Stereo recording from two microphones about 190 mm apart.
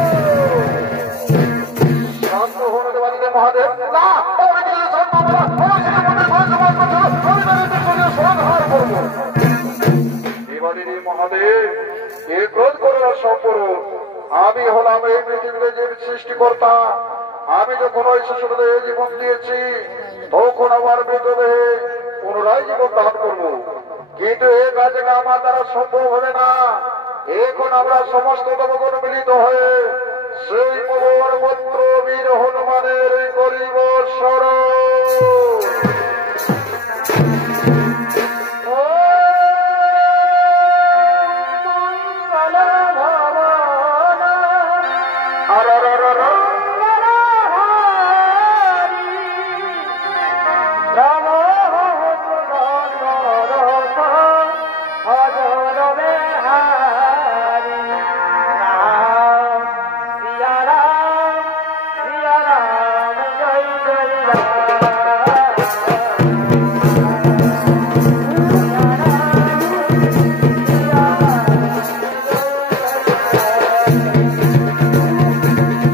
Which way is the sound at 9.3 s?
55° left (ahead or behind).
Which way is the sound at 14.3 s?
20° right (ahead or behind).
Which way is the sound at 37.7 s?
50° left (ahead or behind).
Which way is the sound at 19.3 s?
20° right (ahead or behind).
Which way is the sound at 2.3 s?
25° right (ahead or behind).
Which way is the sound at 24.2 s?
25° right (ahead or behind).